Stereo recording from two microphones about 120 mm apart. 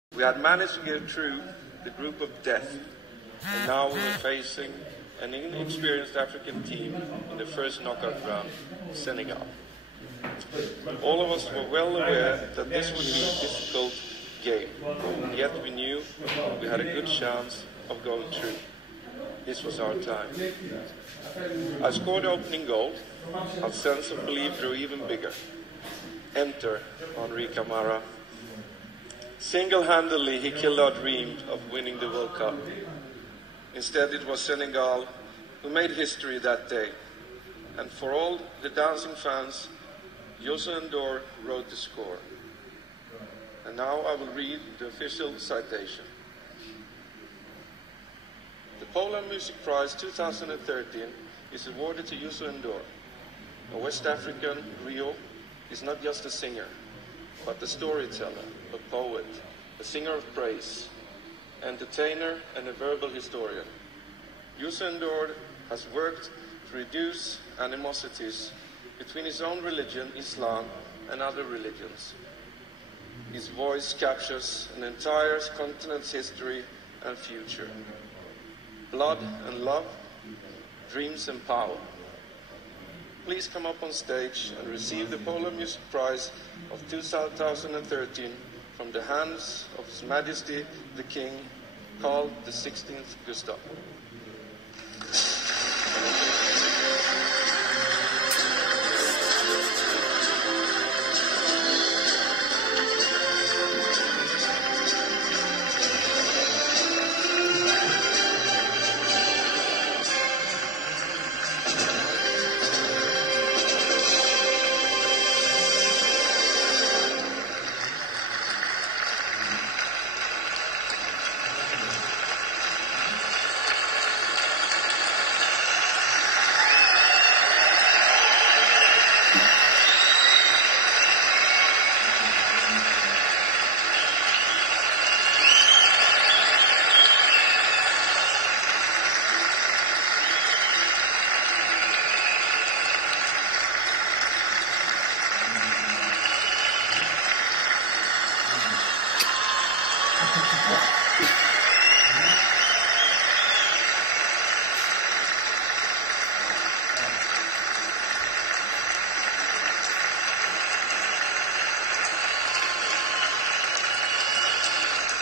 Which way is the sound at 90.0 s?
30° right (ahead or behind).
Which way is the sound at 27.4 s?
40° right (ahead or behind).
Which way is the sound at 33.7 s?
Centre (ahead or behind).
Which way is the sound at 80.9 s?
25° right (ahead or behind).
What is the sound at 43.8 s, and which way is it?
A man's voice, 5° right (ahead or behind).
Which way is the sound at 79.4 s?
35° right (ahead or behind).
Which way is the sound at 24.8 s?
5° left (ahead or behind).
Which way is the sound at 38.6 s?
Centre (ahead or behind).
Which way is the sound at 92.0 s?
30° right (ahead or behind).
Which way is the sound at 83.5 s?
35° right (ahead or behind).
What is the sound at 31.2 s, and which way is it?
A man's voice, 5° left (ahead or behind).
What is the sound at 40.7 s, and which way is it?
A man's voice, 50° right (ahead or behind).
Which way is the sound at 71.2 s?
25° right (ahead or behind).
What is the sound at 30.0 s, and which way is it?
A man's voice, 45° right (ahead or behind).